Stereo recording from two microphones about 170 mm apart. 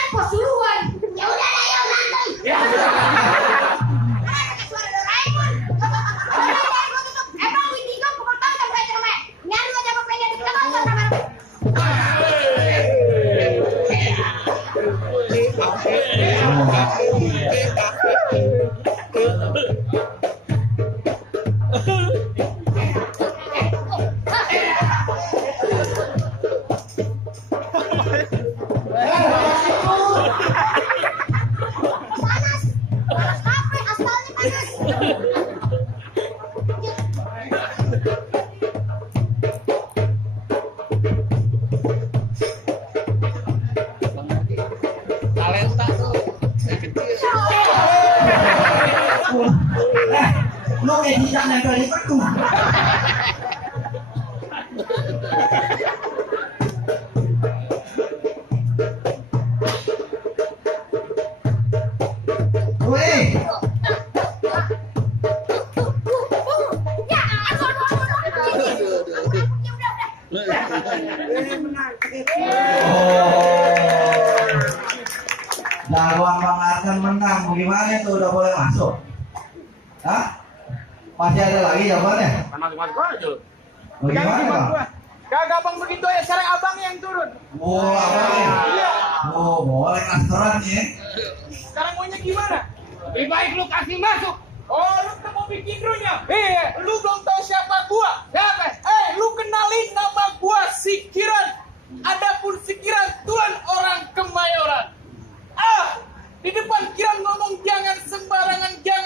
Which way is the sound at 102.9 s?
10° right (ahead or behind).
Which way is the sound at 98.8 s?
20° right (ahead or behind).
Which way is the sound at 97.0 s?
35° right (ahead or behind).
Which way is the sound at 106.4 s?
15° right (ahead or behind).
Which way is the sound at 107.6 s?
15° right (ahead or behind).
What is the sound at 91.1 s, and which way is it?
Hiccup, 60° right (ahead or behind).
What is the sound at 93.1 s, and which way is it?
A woman's voice, 20° left (ahead or behind).